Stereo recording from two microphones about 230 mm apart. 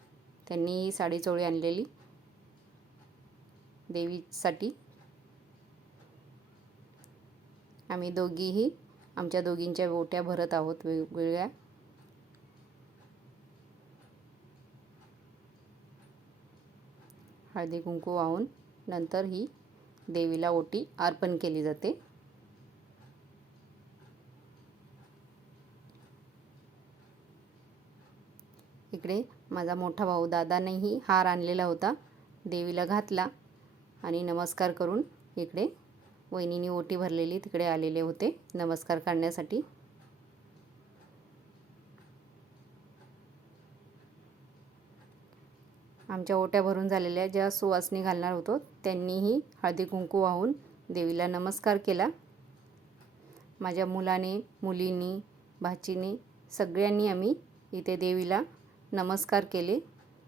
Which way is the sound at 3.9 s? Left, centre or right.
Centre.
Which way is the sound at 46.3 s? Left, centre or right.
Centre.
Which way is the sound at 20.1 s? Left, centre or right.
Centre.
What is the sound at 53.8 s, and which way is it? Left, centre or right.
A woman's voice, centre.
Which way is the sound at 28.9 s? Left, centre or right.
Centre.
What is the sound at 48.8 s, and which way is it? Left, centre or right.
A woman's voice, centre.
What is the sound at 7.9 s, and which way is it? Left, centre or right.
A woman's voice, centre.